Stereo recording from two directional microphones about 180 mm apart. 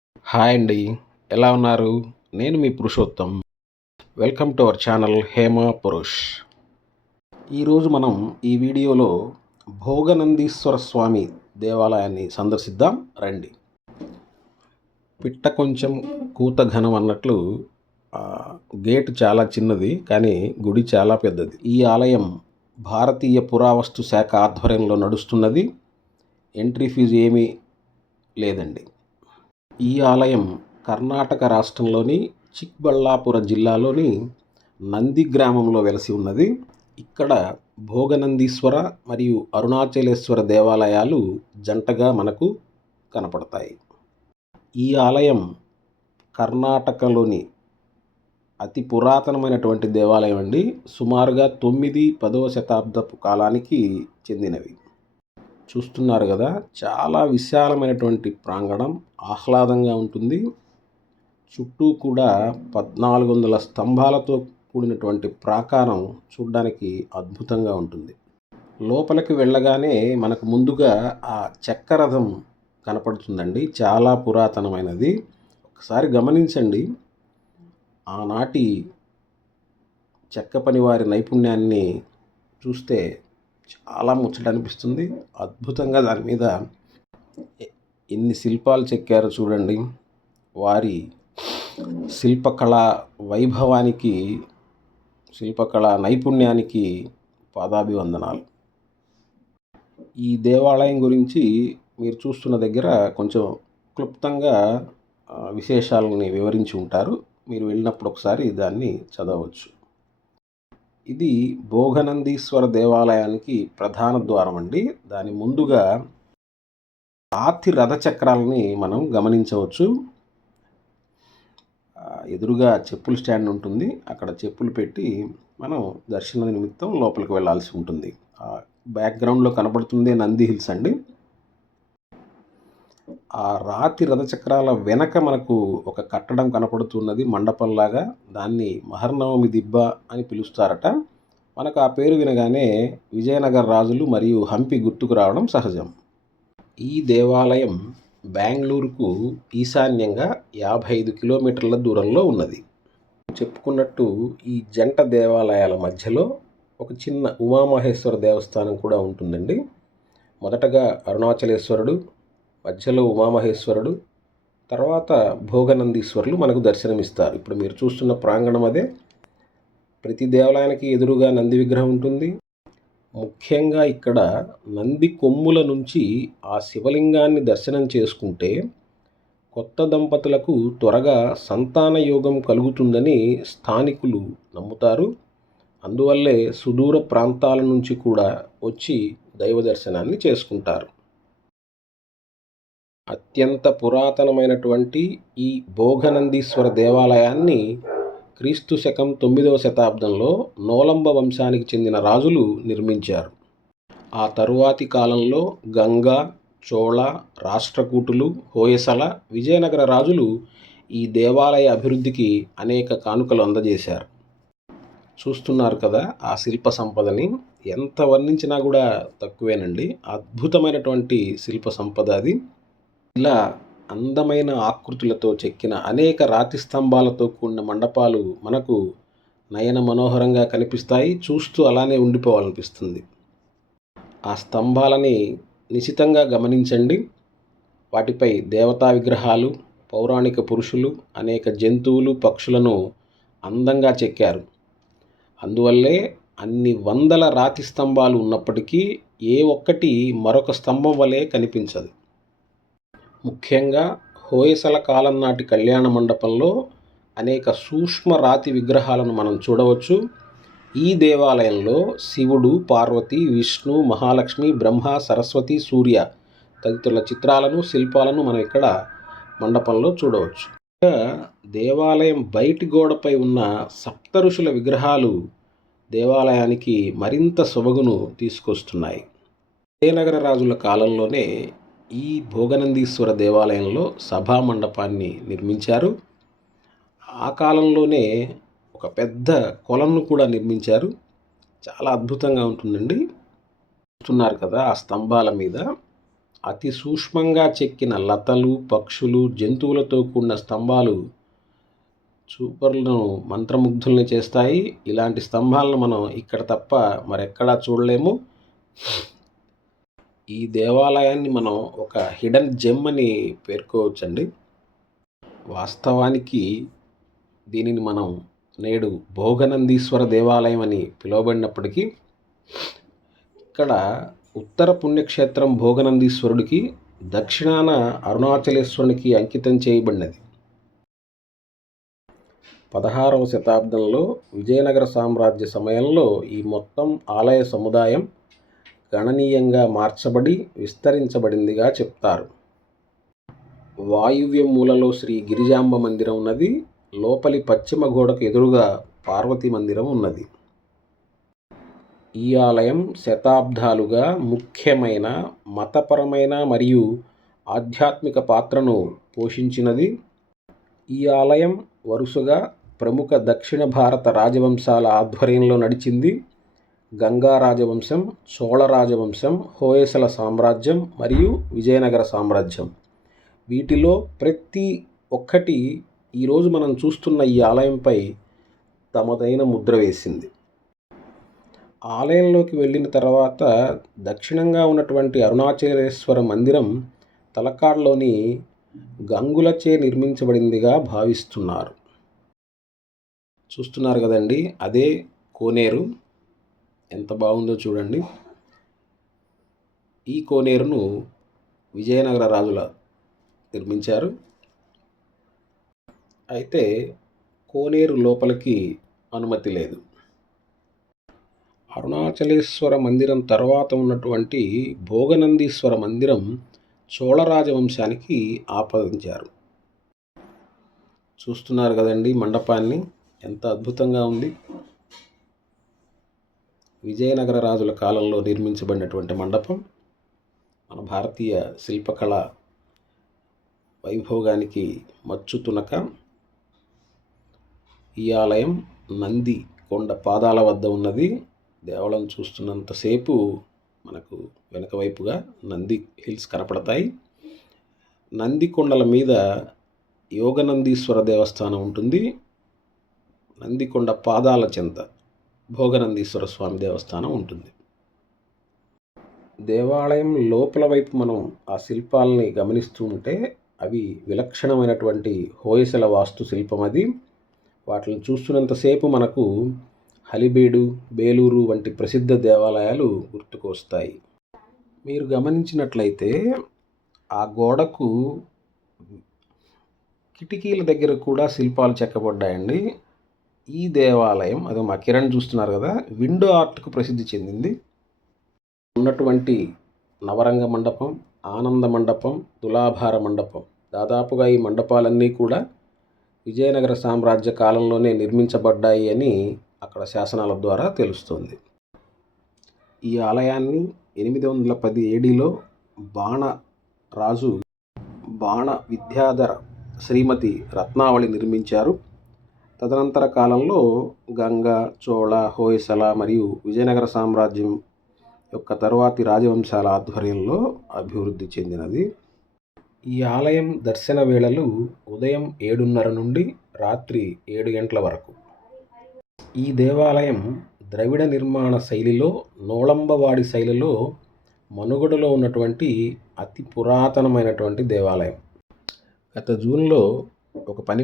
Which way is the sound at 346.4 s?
25° right (ahead or behind).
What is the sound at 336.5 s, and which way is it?
Speech, 10° left (ahead or behind).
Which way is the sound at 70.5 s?
Centre (ahead or behind).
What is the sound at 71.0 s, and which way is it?
Speech, 20° right (ahead or behind).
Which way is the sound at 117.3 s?
5° left (ahead or behind).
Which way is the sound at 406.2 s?
5° left (ahead or behind).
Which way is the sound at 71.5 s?
5° left (ahead or behind).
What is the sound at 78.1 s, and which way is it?
Speech, 10° left (ahead or behind).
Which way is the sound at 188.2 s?
30° left (ahead or behind).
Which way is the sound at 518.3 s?
5° left (ahead or behind).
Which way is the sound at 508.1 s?
5° left (ahead or behind).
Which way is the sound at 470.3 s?
10° left (ahead or behind).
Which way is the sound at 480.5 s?
Centre (ahead or behind).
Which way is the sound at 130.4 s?
15° right (ahead or behind).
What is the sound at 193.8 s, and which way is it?
Speech, 10° left (ahead or behind).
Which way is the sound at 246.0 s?
Centre (ahead or behind).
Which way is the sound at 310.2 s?
5° left (ahead or behind).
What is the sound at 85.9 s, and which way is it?
Speech, 5° left (ahead or behind).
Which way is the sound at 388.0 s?
25° right (ahead or behind).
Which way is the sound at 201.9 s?
10° left (ahead or behind).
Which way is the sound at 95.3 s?
5° left (ahead or behind).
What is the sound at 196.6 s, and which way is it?
Speech, 20° left (ahead or behind).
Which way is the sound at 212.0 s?
Centre (ahead or behind).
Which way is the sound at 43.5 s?
15° right (ahead or behind).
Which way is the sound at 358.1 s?
10° left (ahead or behind).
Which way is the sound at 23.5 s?
Centre (ahead or behind).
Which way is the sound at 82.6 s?
15° right (ahead or behind).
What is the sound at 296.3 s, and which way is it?
Speech, centre (ahead or behind).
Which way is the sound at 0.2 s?
Centre (ahead or behind).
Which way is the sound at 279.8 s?
5° left (ahead or behind).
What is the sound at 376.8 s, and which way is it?
Speech, 5° left (ahead or behind).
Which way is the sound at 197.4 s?
25° right (ahead or behind).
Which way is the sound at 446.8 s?
5° left (ahead or behind).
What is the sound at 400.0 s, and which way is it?
Speech, 10° left (ahead or behind).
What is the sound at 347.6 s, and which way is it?
Speech, 10° left (ahead or behind).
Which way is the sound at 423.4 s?
5° left (ahead or behind).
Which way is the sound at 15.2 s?
5° left (ahead or behind).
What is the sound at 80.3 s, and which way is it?
Speech, 5° left (ahead or behind).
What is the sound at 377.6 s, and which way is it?
Speech, 25° right (ahead or behind).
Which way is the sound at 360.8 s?
5° left (ahead or behind).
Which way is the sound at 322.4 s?
Centre (ahead or behind).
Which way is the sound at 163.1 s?
30° left (ahead or behind).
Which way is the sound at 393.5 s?
5° left (ahead or behind).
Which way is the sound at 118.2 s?
5° left (ahead or behind).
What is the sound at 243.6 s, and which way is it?
Speech, centre (ahead or behind).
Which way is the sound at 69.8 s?
20° right (ahead or behind).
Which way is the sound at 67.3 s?
15° right (ahead or behind).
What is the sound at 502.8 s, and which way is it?
Speech, 5° left (ahead or behind).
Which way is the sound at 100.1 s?
5° left (ahead or behind).